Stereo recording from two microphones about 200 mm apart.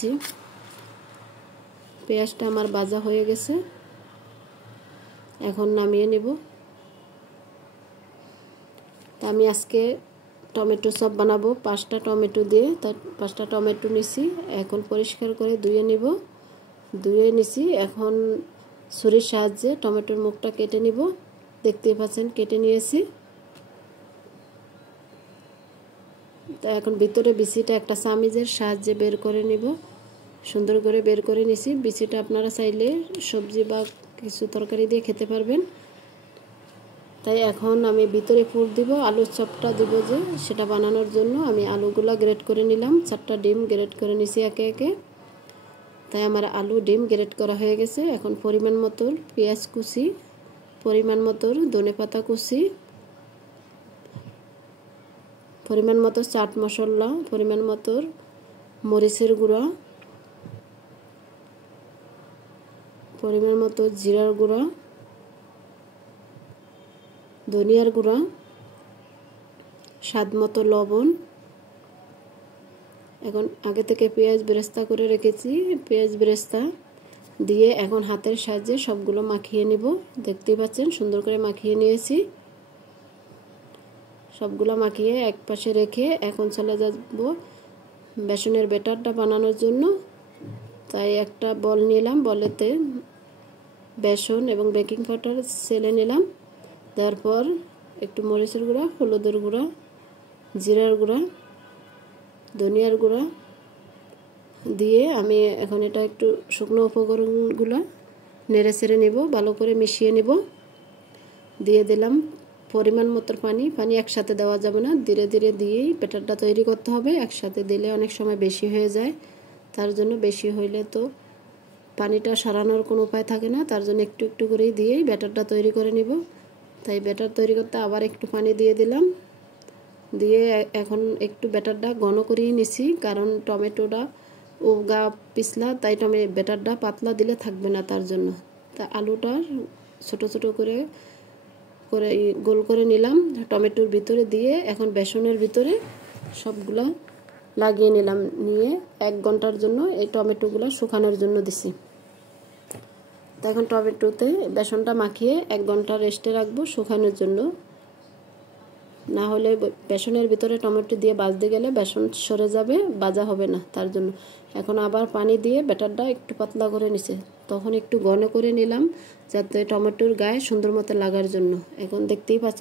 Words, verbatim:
পেঁয়াজটা আমার ভাজা হয়ে গেছে, এখন নামিয়ে নেব। তা আমি আজকে টমেটো সস বানাবো পাঁচটা টমেটো দিয়ে। তার পাঁচটা টমেটো নিছি, এখন পরিষ্কার করে ধুয়ে নিব। ধুয়ে নিছি, এখন ছুরির সাহায্যে টমেটোর মুখটা কেটে নিব। দেখতেই পাচ্ছেন কেটে নিয়েছি। তা এখন ভিতরে বিচিটা একটা চামিচের সাহায্যে বের করে নিব। সুন্দর করে বের করে নিছি। বিচিটা আপনারা চাইলে সবজি বা কিছু তরকারি দিয়ে খেতে পারবেন। তাই এখন আমি ভিতরে পুর দিব। আলুর চপটা দিব যে, সেটা বানানোর জন্য আমি আলুগুলা গ্রেট করে নিলাম। চারটা ডিম গ্রেট করে নিছি একে একে। তাই আমার আলু ডিম গ্রেট করা হয়ে গেছে। এখন পরিমাণ মতো পেঁয়াজ কুচি, পরিমাণ মতো ধনেপাতা কুচি, পরিমাণ মতো চাট মশলা, পরিমাণ মতো মরিচের গুঁড়া, পরিমাণ মতো জিরার গুঁড়া, ধনিয়ার গুঁড়া, স্বাদ মতো লবণ। এখন আগে থেকে পেঁয়াজ বেরেস্তা করে রেখেছি, পেঁয়াজ বেরেস্তা দিয়ে এখন হাতের সাহায্যে সবগুলো মাখিয়ে নিব। দেখতেই পাচ্ছেন সুন্দর করে মাখিয়ে নিয়েছি। সবগুলো মাখিয়ে এক পাশে রেখে এখন চলে যাব বেসনের ব্যাটারটা বানানোর জন্য। তাই একটা বল নিলাম, বলেতে বেসন এবং বেকিং পাউডার সেলে নিলাম। তারপর একটু মরিচের গুঁড়া, হলুদের গুঁড়া, জিরার গুঁড়া, ধনিয়ার গুঁড়া দিয়ে আমি এখন এটা একটু শুকনো উপকরণগুলো নেড়ে ছেড়ে নেব, ভালো করে মিশিয়ে নেব। দিয়ে দিলাম পরিমাণ মতো পানি। পানি একসাথে দেওয়া যাবে না, ধীরে ধীরে দিয়েই ব্যাটারটা তৈরি করতে হবে। একসাথে দিলে অনেক সময় বেশি হয়ে যায়, তার জন্য বেশি হইলে তো পানিটা সরানোর কোনো উপায় থাকে না, তার জন্য একটু একটু করেই দিয়েই ব্যাটারটা তৈরি করে নিব। তাই ব্যাটার তৈরি করতে আবার একটু পানি দিয়ে দিলাম। দিয়ে এখন একটু ব্যাটারটা ঘন করেই নিছি, কারণ টমেটোটা ও গা পিছলা, তাই টমে ব্যাটারটা পাতলা দিলে থাকবে না, তার জন্য। তা আলুটা ছোট ছোট করে করে গোল করে নিলাম, টমেটোর ভিতরে দিয়ে এখন বেসনের ভিতরে সবগুলা লাগিয়ে নিলাম। নিয়ে এক ঘন্টার জন্য এই টমেটোগুলো শুকানোর জন্য দিছি। তো এখন টমেটোতে বেসনটা মাখিয়ে এক ঘন্টা রেস্টে রাখবো শুকানোর জন্য। না হলে বেসনের ভিতরে টমেটো দিয়ে ভাজতে গেলে বেসন সরে যাবে, ভাজা হবে না, তার জন্য। এখন আবার পানি দিয়ে ব্যাটারটা একটু পাতলা করে নিছে, তখন একটু ঘন করে নিলাম যাতে টমেটোর গায়ে সুন্দর মতো লাগার জন্য। এখন দেখতেই পাচ্ছেন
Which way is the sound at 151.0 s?
20° right (ahead or behind).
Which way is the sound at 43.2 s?
30° right (ahead or behind).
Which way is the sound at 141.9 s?
35° right (ahead or behind).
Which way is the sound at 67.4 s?
30° right (ahead or behind).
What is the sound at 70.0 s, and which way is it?
A woman's voice, 30° right (ahead or behind).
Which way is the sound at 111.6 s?
35° right (ahead or behind).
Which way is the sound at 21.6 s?
25° right (ahead or behind).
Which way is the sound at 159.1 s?
25° right (ahead or behind).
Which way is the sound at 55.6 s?
25° right (ahead or behind).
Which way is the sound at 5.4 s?
25° right (ahead or behind).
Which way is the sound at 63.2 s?
25° right (ahead or behind).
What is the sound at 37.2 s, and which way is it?
A woman's voice, 25° right (ahead or behind).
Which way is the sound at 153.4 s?
15° right (ahead or behind).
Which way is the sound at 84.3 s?
25° right (ahead or behind).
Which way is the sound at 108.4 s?
40° right (ahead or behind).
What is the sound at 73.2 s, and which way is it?
A woman's voice, 30° right (ahead or behind).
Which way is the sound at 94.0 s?
30° right (ahead or behind).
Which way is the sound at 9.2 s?
25° right (ahead or behind).